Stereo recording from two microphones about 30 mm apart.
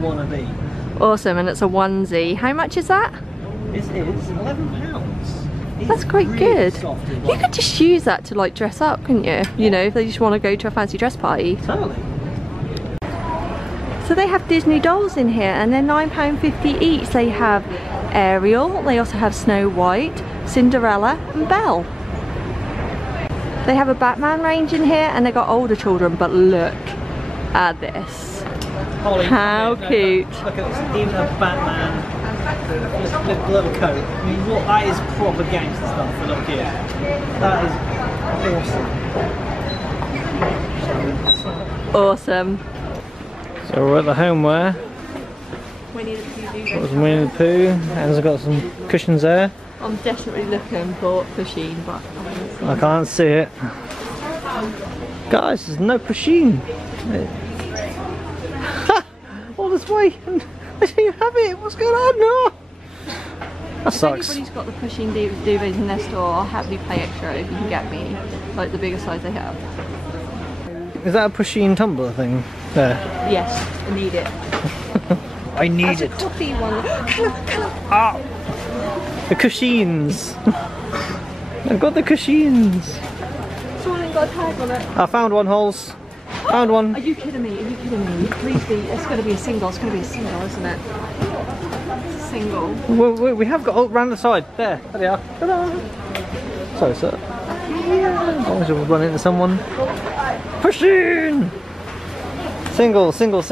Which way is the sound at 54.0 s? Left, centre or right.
Centre.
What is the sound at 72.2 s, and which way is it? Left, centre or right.
Speech, centre.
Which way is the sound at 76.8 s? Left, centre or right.
Left.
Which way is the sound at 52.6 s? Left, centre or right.
Left.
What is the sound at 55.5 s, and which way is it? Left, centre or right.
Speech, right.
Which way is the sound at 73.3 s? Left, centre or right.
Left.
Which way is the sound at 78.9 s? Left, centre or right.
Centre.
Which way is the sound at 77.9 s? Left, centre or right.
Centre.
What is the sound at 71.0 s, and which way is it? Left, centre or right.
Speech, centre.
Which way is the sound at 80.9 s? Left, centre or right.
Centre.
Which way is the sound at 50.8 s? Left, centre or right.
Left.